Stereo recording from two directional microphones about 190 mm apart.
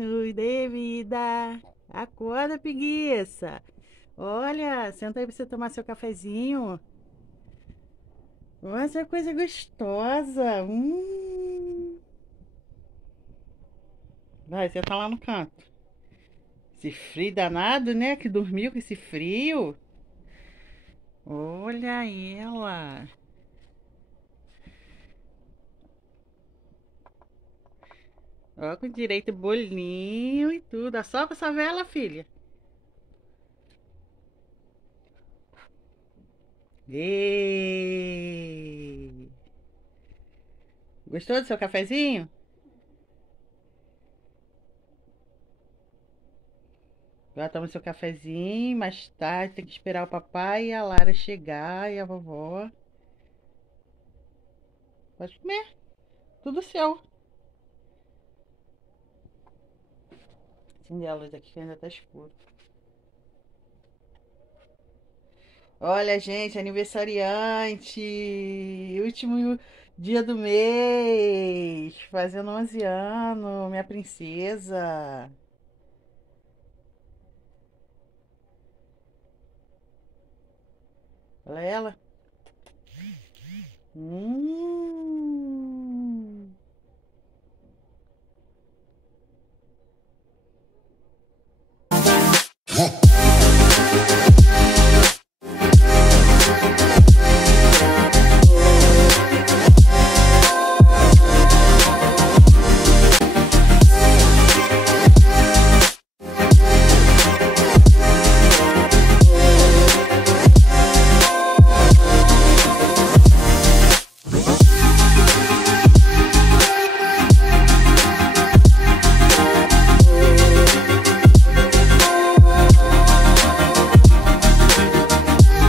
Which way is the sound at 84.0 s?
25° left (ahead or behind).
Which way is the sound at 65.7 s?
5° left (ahead or behind).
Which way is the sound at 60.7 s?
5° left (ahead or behind).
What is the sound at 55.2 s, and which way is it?
Speech, centre (ahead or behind).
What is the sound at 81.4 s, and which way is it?
A woman's voice, 25° left (ahead or behind).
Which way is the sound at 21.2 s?
10° right (ahead or behind).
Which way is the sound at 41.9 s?
Centre (ahead or behind).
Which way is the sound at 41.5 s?
5° left (ahead or behind).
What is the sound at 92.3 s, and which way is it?
Music, centre (ahead or behind).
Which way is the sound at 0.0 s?
15° left (ahead or behind).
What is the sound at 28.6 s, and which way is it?
Speech, 5° right (ahead or behind).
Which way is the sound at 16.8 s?
5° right (ahead or behind).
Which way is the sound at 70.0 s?
15° left (ahead or behind).